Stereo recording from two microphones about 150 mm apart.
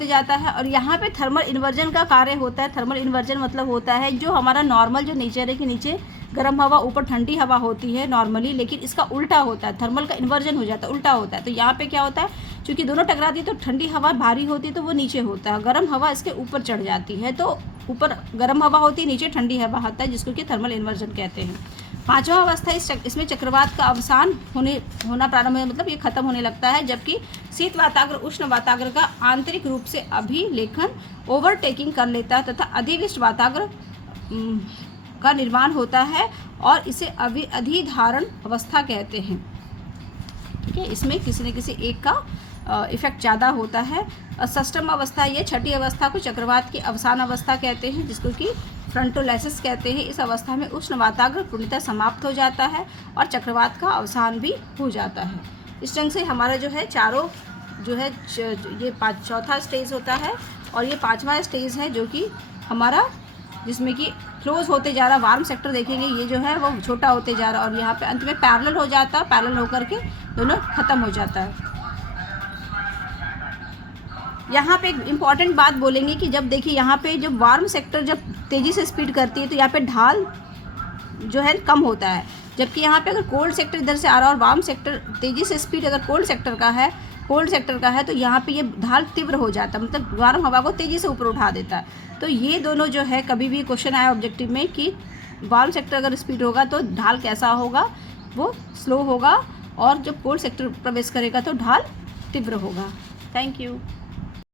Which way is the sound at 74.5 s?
20° left (ahead or behind).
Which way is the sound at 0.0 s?
30° left (ahead or behind).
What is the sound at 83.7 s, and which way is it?
A woman's voice, 30° left (ahead or behind).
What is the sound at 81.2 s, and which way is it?
A woman's voice, 20° left (ahead or behind).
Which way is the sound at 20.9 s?
30° left (ahead or behind).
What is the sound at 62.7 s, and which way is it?
A woman's voice, 30° left (ahead or behind).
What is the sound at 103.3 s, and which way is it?
A woman's voice, 10° left (ahead or behind).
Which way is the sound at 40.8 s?
30° left (ahead or behind).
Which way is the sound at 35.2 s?
30° left (ahead or behind).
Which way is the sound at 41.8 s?
30° left (ahead or behind).